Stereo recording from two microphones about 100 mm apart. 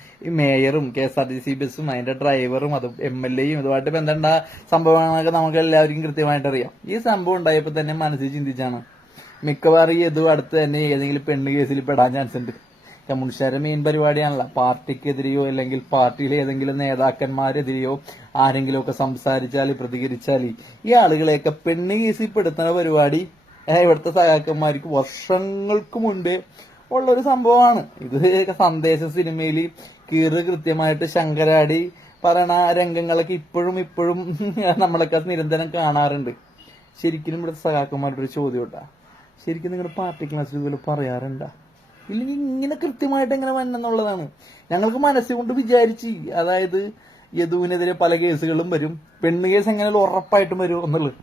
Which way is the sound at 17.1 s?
35° left (ahead or behind).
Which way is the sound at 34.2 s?
40° left (ahead or behind).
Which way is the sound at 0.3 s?
25° left (ahead or behind).